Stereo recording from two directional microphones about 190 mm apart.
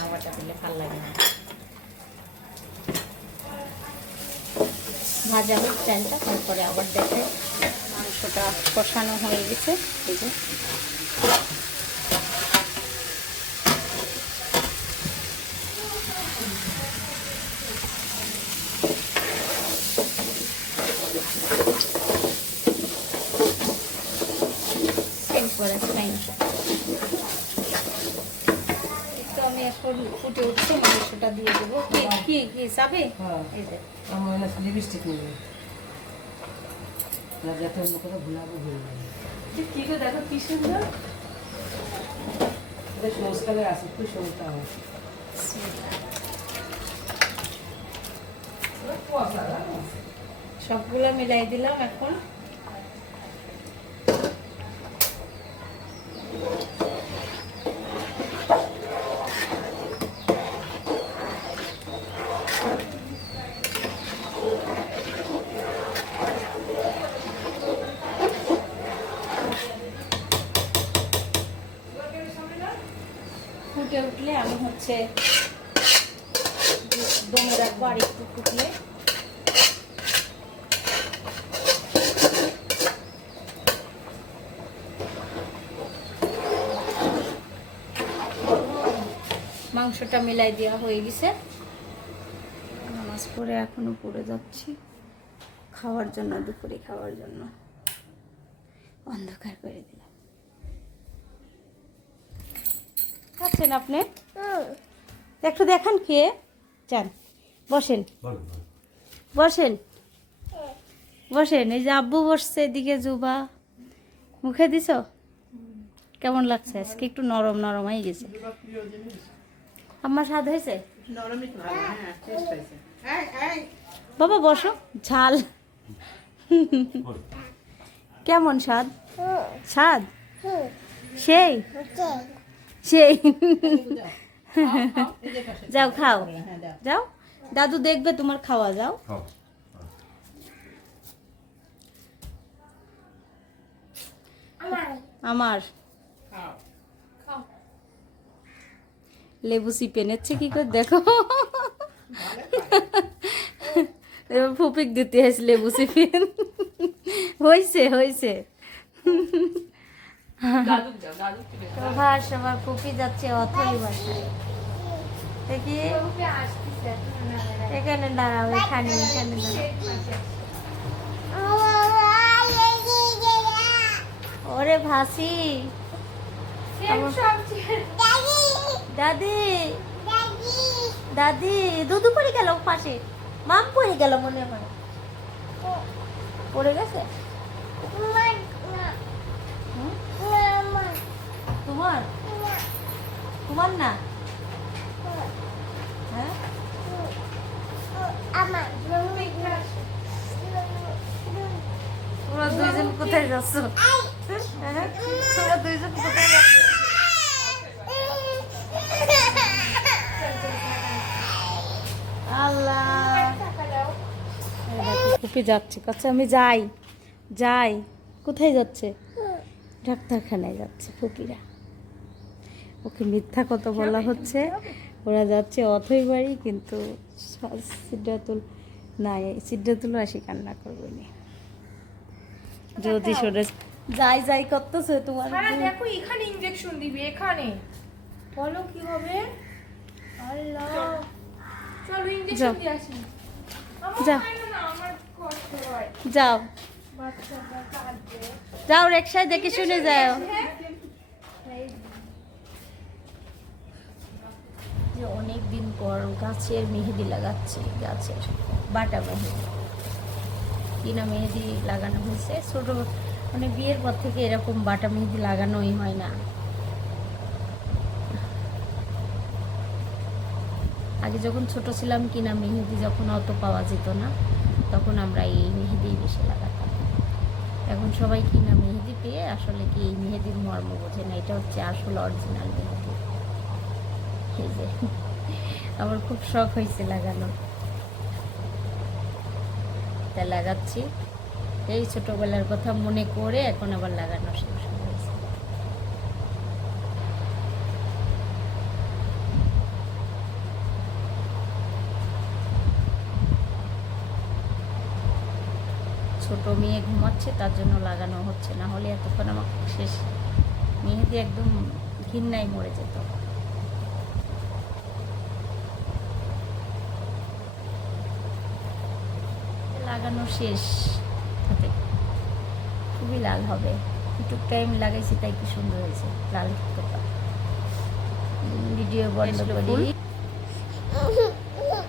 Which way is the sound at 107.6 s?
10° left (ahead or behind).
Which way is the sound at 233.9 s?
15° right (ahead or behind).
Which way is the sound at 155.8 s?
5° left (ahead or behind).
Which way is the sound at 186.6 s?
15° left (ahead or behind).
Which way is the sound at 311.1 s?
5° right (ahead or behind).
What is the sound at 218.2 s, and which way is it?
A woman's voice, 20° left (ahead or behind).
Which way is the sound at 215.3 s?
15° right (ahead or behind).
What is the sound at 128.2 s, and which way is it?
A woman's voice, 15° left (ahead or behind).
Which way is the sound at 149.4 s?
25° left (ahead or behind).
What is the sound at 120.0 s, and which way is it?
A woman's voice, 10° right (ahead or behind).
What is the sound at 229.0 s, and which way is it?
A woman's voice, 20° left (ahead or behind).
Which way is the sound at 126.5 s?
25° left (ahead or behind).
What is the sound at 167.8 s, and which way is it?
A child's voice, 5° right (ahead or behind).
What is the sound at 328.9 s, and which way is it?
Speech, centre (ahead or behind).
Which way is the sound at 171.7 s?
15° left (ahead or behind).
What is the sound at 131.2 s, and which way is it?
A woman's voice, 10° left (ahead or behind).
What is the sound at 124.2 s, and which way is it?
A woman's voice, 30° left (ahead or behind).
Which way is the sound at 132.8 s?
15° left (ahead or behind).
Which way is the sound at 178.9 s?
10° left (ahead or behind).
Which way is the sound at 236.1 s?
10° left (ahead or behind).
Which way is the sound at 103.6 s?
Centre (ahead or behind).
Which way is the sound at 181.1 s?
10° left (ahead or behind).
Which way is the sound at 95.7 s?
10° left (ahead or behind).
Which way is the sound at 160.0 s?
Centre (ahead or behind).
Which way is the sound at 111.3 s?
5° right (ahead or behind).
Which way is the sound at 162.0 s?
5° left (ahead or behind).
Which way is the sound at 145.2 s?
25° left (ahead or behind).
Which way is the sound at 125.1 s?
20° left (ahead or behind).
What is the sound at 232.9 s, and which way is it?
A woman's voice, centre (ahead or behind).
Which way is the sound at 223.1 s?
15° left (ahead or behind).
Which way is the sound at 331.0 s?
10° left (ahead or behind).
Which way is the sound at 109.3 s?
15° left (ahead or behind).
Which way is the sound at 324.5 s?
10° left (ahead or behind).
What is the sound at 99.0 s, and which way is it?
A woman's voice, centre (ahead or behind).